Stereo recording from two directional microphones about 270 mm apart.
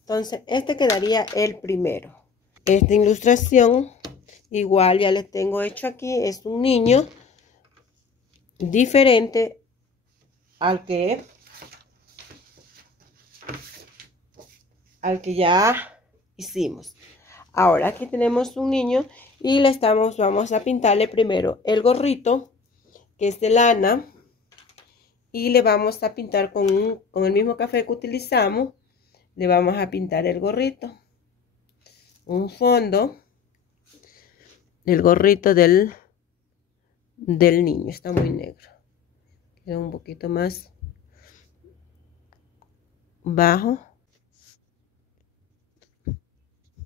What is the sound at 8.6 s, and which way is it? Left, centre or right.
A woman's voice, left.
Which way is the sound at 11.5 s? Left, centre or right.
Right.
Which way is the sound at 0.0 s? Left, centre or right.
Centre.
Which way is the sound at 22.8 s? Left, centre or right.
Left.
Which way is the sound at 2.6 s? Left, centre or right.
Left.